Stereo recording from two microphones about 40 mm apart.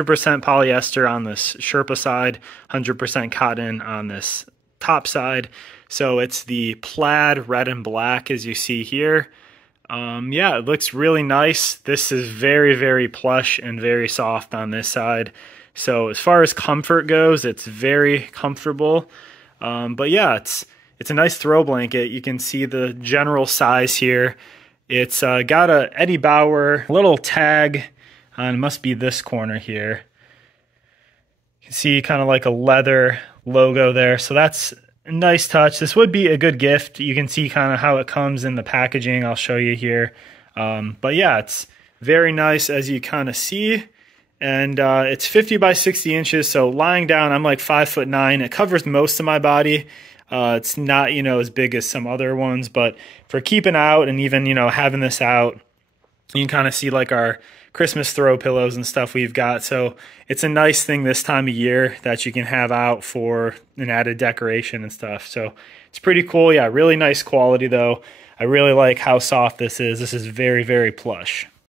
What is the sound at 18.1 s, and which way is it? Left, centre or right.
Speech, centre.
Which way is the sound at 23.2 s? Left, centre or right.
Centre.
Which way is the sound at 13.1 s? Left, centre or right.
Left.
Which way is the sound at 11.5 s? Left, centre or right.
Centre.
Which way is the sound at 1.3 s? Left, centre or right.
Left.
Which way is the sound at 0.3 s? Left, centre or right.
Left.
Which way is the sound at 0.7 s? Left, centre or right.
Left.